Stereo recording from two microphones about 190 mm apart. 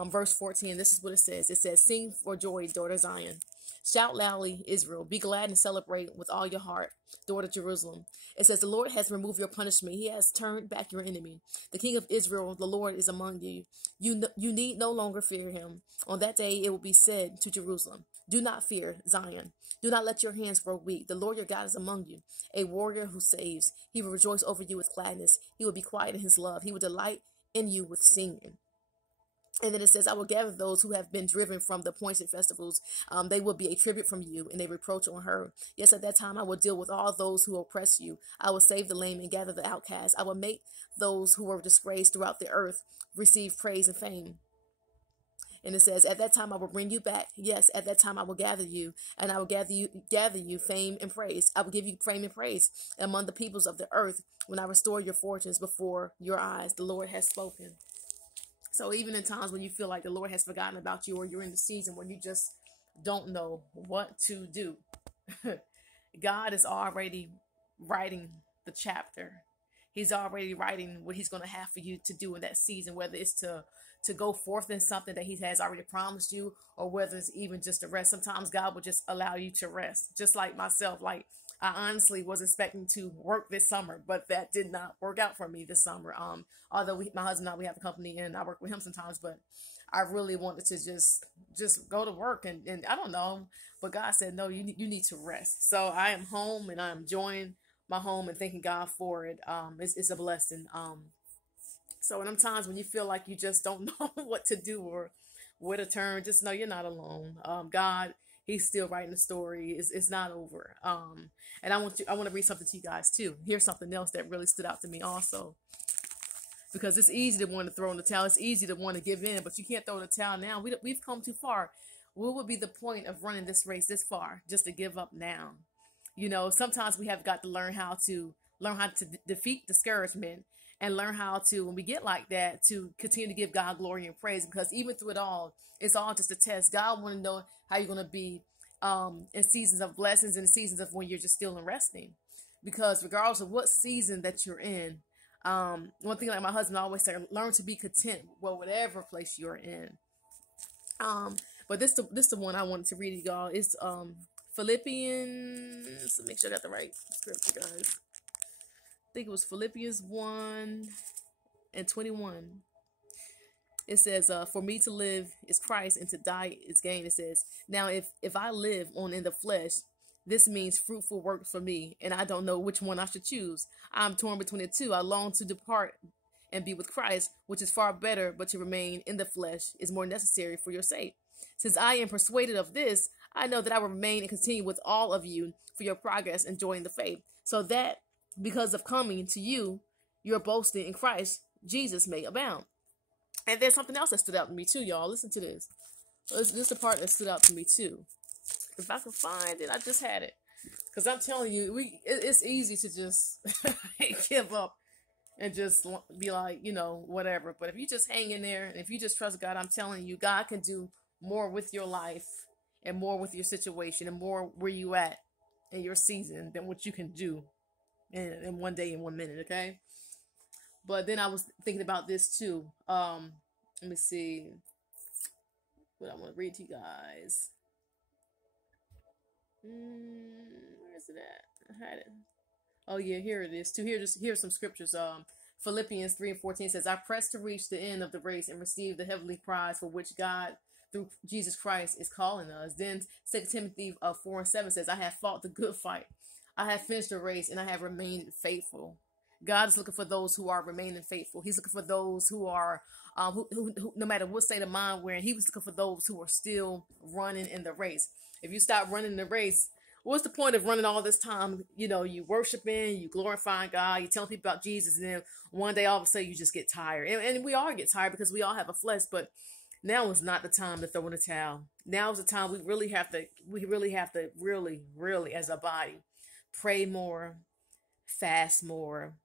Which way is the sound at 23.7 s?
20° left (ahead or behind).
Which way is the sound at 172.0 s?
10° left (ahead or behind).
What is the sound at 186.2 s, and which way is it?
A woman's voice, 15° left (ahead or behind).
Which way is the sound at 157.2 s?
45° right (ahead or behind).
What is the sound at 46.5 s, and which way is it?
Speech, 20° left (ahead or behind).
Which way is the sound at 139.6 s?
15° left (ahead or behind).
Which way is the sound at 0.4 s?
15° left (ahead or behind).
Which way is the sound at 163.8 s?
10° left (ahead or behind).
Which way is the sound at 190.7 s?
10° left (ahead or behind).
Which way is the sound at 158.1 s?
60° right (ahead or behind).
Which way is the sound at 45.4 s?
20° left (ahead or behind).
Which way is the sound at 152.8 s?
10° left (ahead or behind).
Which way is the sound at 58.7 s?
15° left (ahead or behind).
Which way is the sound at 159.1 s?
5° left (ahead or behind).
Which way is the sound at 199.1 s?
10° left (ahead or behind).